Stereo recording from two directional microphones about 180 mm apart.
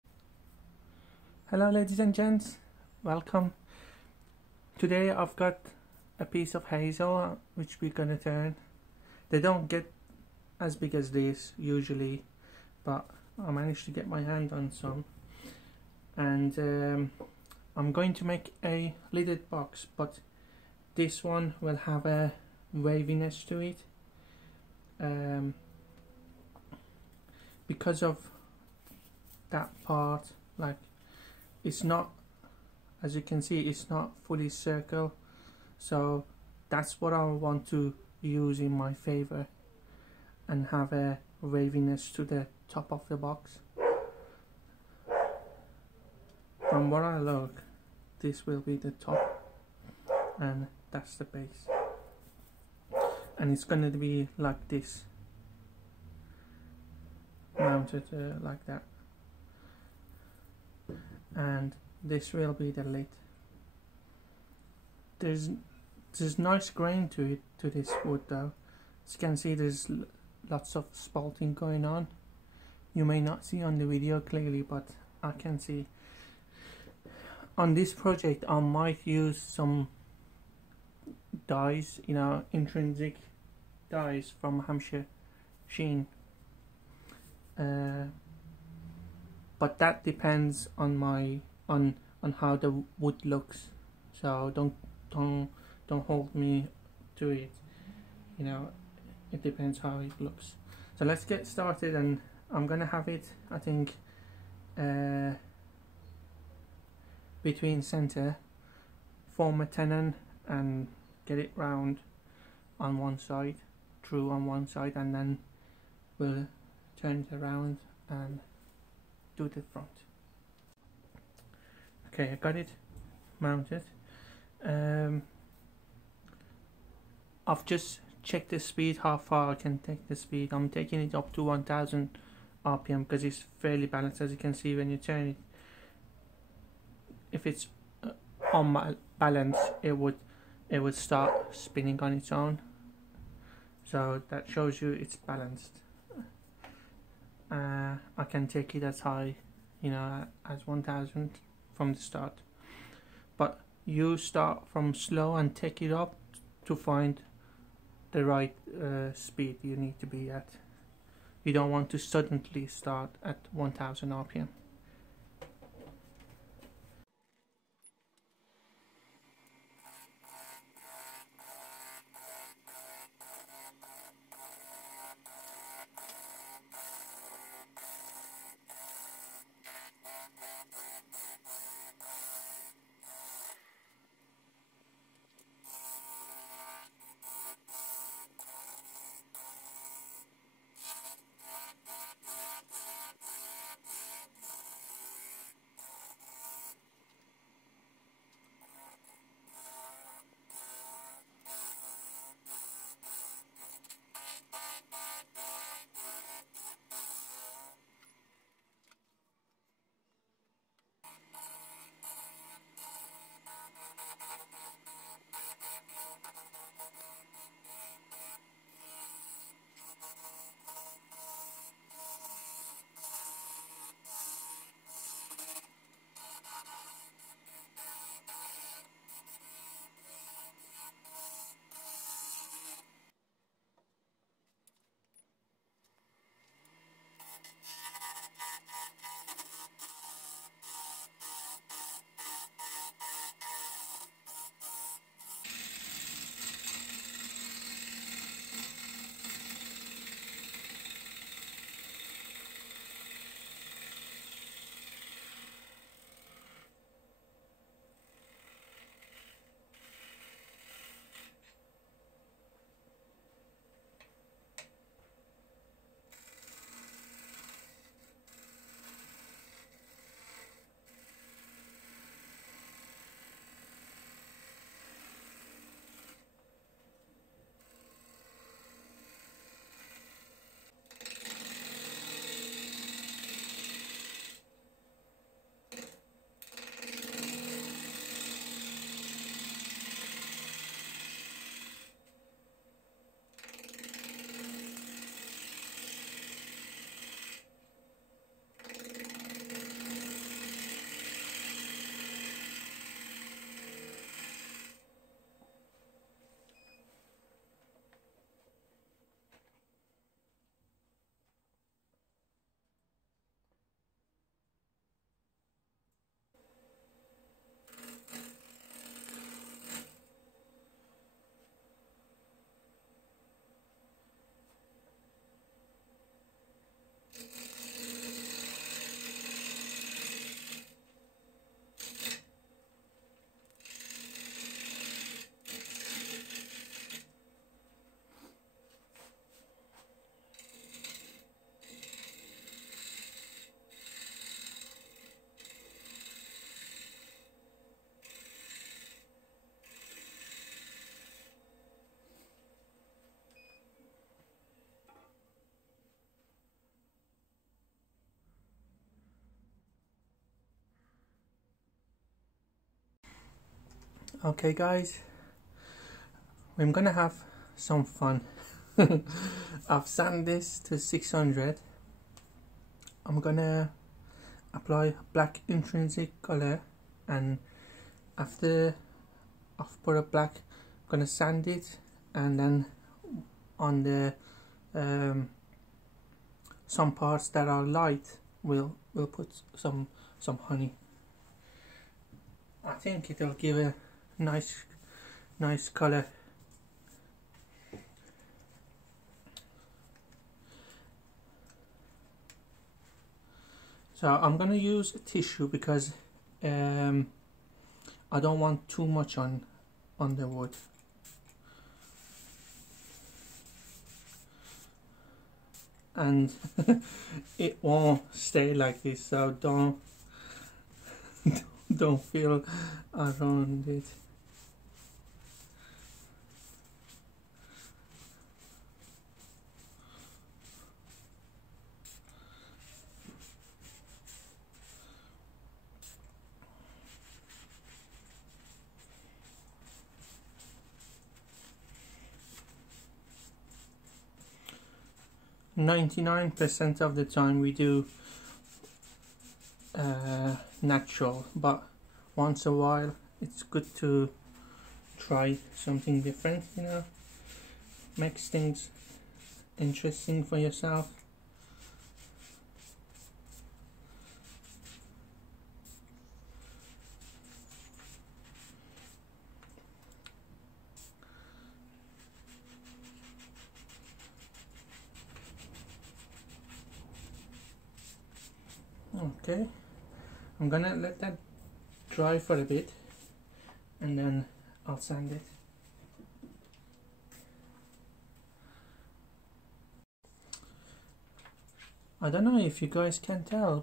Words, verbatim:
Hello ladies and gents, welcome. Today I've got a piece of hazel which we're gonna turn. They don't get as big as this usually, but I managed to get my hand on some, and um, I'm going to make a lidded box, but this one will have a waviness to it um, because of that part. Like, it's not, as you can see, it's not fully circle, so that's what I want to use in my favor and have a waviness to the top of the box. From what I look, this will be the top and that's the base, and it's going to be like this, mounted uh, like that, and this will be the lid. There's there's nice grain to it, to this wood though. As you can see, there's lots of spalting going on. You may not see on the video clearly, but I can see. On this project I might use some dyes, you know, intrinsic dyes from Hampshire Sheen. Uh, but that depends on my on on how the wood looks, so don't don't don't hold me to it, you know, it depends how it looks. So let's get started, and I'm gonna have it, I think, uh, between center, form a tenon and get it round on one side, true on one side, and then we'll turn it around and do the front. Okay, I got it mounted. Um, I've just checked the speed, how far I can take the speed. I'm taking it up to one thousand R P M because it's fairly balanced. As you can see, when you turn it, if it's uh, on balance, it would it would start spinning on its own. So that shows you it's balanced. Uh, I can take it as high, you know, as one thousand from the start, but you start from slow and take it up to find the right uh, speed you need to be at. You don't want to suddenly start at one thousand R P M. Okay guys, I'm gonna have some fun. I've sanded this to six hundred. I'm gonna apply black intrinsic color, and after I've put a black, I'm gonna sand it, and then on the um, some parts that are light we'll we'll put some some honey. I think it'll give a nice nice color. So I'm gonna use a tissue because um, I don't want too much on on the wood. And it won't stay like this, so don't don't feel around it. ninety-nine percent of the time we do uh, natural, but once a while it's good to try something different, you know, makes things interesting for yourself. Okay, I'm gonna let that dry for a bit and then I'll sand it. I don't know if you guys can tell,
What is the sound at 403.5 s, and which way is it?
Speech, 25° left (ahead or behind).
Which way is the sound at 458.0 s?
40° left (ahead or behind).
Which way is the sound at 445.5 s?
25° left (ahead or behind).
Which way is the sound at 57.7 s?
20° left (ahead or behind).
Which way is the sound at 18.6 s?
15° left (ahead or behind).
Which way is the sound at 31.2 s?
20° left (ahead or behind).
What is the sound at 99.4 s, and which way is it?
Speech, 30° left (ahead or behind).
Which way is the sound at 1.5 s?
20° left (ahead or behind).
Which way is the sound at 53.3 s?
20° left (ahead or behind).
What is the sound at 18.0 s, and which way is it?
Speech, centre (ahead or behind).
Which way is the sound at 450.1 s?
30° left (ahead or behind).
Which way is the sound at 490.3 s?
25° left (ahead or behind).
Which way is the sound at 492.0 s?
25° left (ahead or behind).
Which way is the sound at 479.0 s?
20° left (ahead or behind).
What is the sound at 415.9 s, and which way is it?
Speech, 30° left (ahead or behind).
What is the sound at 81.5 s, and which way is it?
Speech, 15° left (ahead or behind).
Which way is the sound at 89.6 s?
20° left (ahead or behind).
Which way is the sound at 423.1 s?
25° left (ahead or behind).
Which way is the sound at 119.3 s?
Centre (ahead or behind).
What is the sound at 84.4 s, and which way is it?
Speech, 15° left (ahead or behind).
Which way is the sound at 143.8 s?
15° left (ahead or behind).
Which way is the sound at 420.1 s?
30° left (ahead or behind).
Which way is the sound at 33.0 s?
20° left (ahead or behind).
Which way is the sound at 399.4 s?
25° left (ahead or behind).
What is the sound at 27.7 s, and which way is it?
Speech, 25° left (ahead or behind).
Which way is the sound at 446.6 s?
20° left (ahead or behind).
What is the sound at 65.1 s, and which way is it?
Speech, 20° left (ahead or behind).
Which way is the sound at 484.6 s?
35° left (ahead or behind).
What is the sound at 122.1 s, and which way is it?
Speech, 15° left (ahead or behind).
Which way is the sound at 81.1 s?
20° left (ahead or behind).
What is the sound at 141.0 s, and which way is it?
Speech, centre (ahead or behind).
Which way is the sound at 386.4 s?
15° left (ahead or behind).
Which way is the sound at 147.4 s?
10° left (ahead or behind).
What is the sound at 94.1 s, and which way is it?
Speech, 25° left (ahead or behind).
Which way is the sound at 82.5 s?
10° right (ahead or behind).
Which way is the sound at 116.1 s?
30° left (ahead or behind).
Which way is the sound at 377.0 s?
15° left (ahead or behind).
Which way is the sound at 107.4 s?
25° left (ahead or behind).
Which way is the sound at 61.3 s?
20° left (ahead or behind).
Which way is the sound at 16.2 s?
25° left (ahead or behind).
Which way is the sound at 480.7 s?
35° left (ahead or behind).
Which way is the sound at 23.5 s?
30° left (ahead or behind).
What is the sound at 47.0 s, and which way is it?
Speech, 15° left (ahead or behind).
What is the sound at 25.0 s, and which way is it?
Speech, 25° left (ahead or behind).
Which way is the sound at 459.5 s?
35° left (ahead or behind).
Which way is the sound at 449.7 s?
25° left (ahead or behind).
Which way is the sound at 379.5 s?
20° left (ahead or behind).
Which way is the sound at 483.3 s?
45° left (ahead or behind).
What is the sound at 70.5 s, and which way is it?
Speech, 20° left (ahead or behind).